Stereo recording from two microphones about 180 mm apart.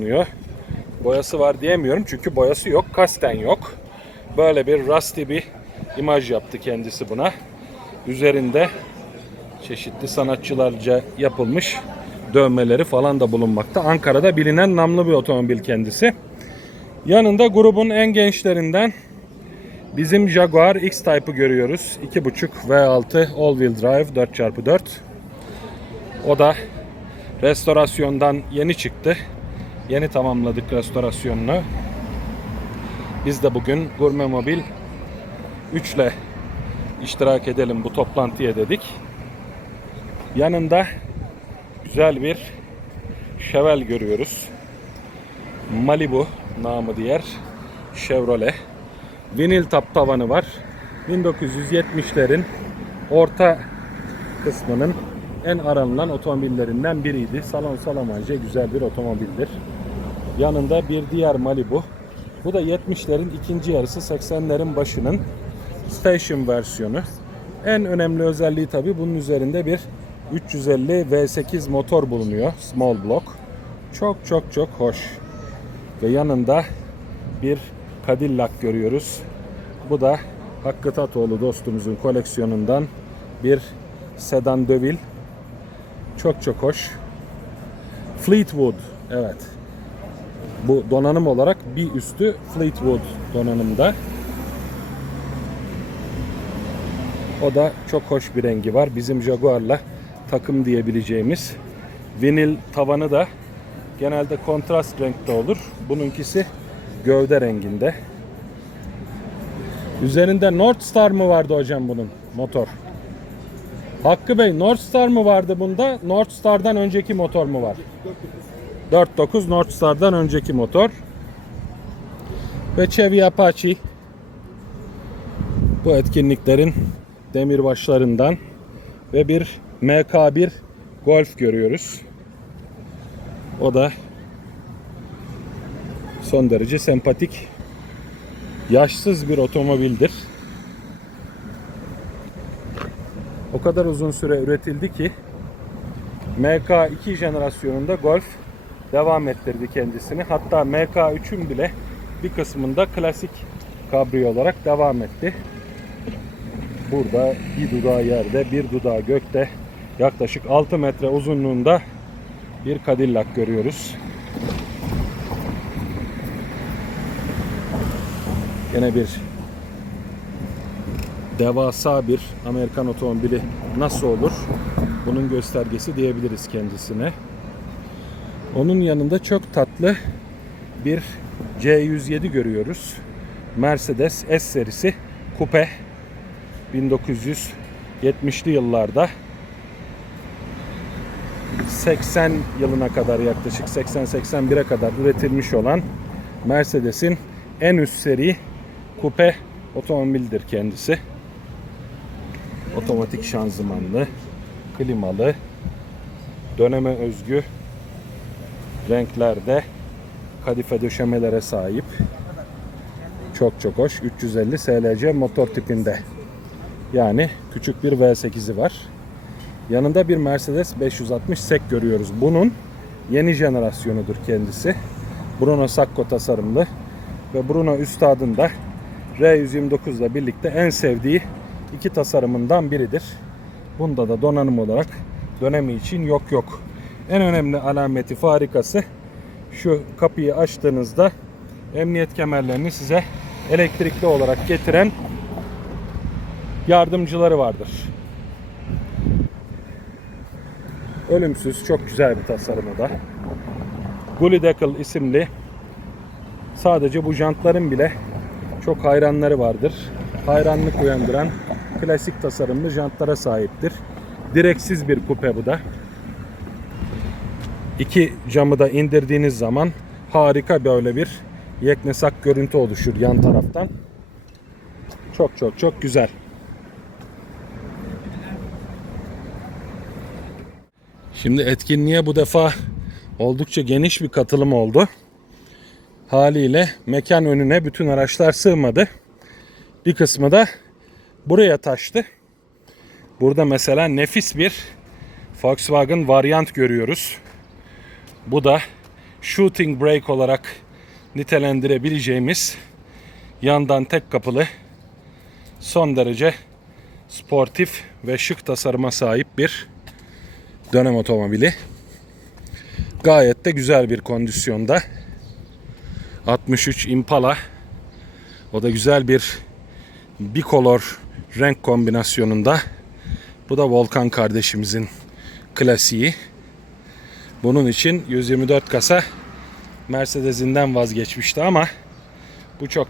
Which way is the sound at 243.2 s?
75° left (ahead or behind).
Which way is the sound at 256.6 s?
5° left (ahead or behind).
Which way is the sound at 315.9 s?
15° left (ahead or behind).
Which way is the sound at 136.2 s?
35° left (ahead or behind).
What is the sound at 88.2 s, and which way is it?
Speech, 10° left (ahead or behind).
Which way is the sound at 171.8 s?
30° left (ahead or behind).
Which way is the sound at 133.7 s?
35° left (ahead or behind).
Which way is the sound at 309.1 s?
5° left (ahead or behind).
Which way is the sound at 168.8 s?
20° left (ahead or behind).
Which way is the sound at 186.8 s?
5° left (ahead or behind).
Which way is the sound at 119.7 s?
35° left (ahead or behind).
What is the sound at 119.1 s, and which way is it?
Speech, 10° left (ahead or behind).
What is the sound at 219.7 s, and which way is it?
Speech, 20° left (ahead or behind).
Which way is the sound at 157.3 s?
60° left (ahead or behind).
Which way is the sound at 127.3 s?
30° left (ahead or behind).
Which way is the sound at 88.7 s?
20° left (ahead or behind).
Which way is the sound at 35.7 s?
5° right (ahead or behind).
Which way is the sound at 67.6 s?
15° left (ahead or behind).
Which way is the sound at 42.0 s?
5° left (ahead or behind).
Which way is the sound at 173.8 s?
45° left (ahead or behind).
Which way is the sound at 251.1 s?
20° left (ahead or behind).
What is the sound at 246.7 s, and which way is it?
Speech, 10° right (ahead or behind).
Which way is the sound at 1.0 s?
5° right (ahead or behind).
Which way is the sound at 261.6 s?
70° right (ahead or behind).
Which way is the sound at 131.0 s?
45° left (ahead or behind).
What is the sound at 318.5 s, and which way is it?
Speech, 10° left (ahead or behind).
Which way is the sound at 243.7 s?
90° left.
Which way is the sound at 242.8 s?
10° right (ahead or behind).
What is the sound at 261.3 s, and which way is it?
Speech, 85° right.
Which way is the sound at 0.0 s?
10° left (ahead or behind).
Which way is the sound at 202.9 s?
5° left (ahead or behind).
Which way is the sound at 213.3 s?
25° left (ahead or behind).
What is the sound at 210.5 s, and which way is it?
Speech, 10° left (ahead or behind).